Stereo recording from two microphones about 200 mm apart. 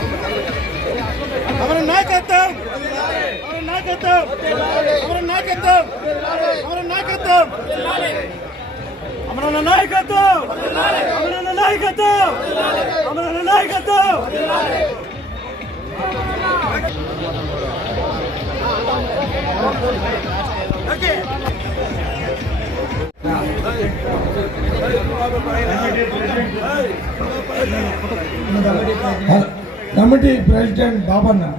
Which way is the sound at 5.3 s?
25° right (ahead or behind).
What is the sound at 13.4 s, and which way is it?
Speech, 15° left (ahead or behind).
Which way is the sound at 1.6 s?
20° right (ahead or behind).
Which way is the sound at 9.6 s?
20° left (ahead or behind).